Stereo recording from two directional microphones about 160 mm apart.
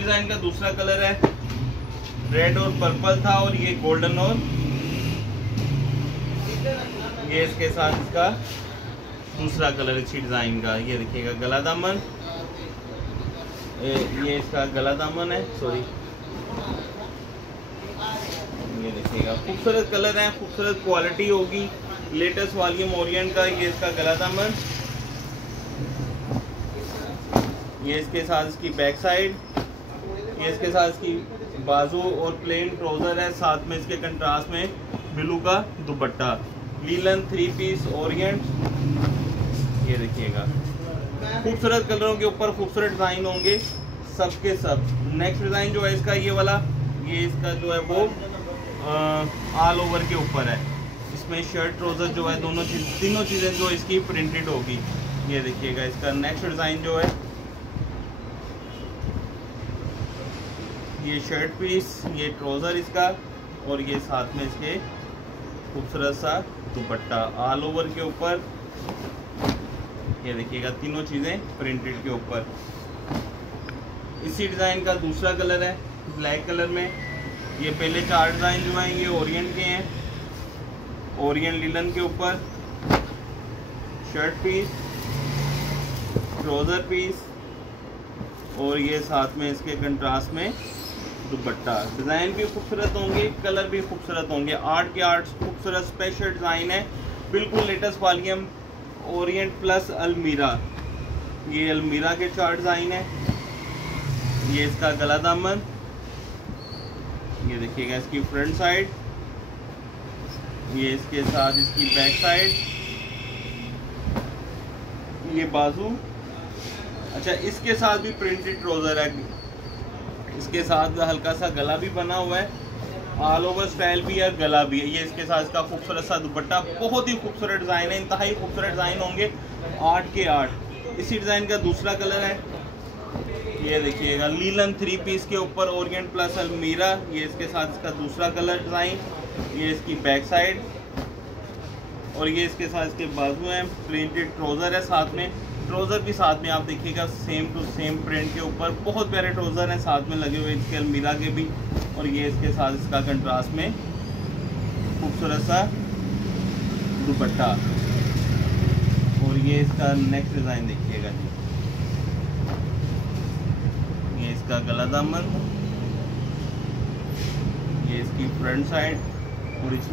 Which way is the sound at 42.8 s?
10° right (ahead or behind).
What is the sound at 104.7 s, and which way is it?
Speech, 15° right (ahead or behind).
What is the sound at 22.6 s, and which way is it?
Speech, 20° right (ahead or behind).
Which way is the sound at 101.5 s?
15° right (ahead or behind).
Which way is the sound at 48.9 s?
5° right (ahead or behind).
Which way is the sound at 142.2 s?
10° right (ahead or behind).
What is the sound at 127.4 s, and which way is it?
Speech, 15° right (ahead or behind).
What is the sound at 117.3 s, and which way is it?
Speech, 15° right (ahead or behind).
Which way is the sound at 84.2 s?
15° right (ahead or behind).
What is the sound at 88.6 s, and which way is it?
Speech, 15° right (ahead or behind).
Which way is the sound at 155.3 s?
10° right (ahead or behind).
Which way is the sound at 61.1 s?
20° right (ahead or behind).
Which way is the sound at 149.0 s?
15° right (ahead or behind).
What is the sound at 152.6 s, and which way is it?
A man's voice, 10° right (ahead or behind).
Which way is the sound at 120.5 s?
15° right (ahead or behind).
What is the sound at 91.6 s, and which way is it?
Speech, 15° right (ahead or behind).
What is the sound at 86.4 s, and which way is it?
Speech, 15° right (ahead or behind).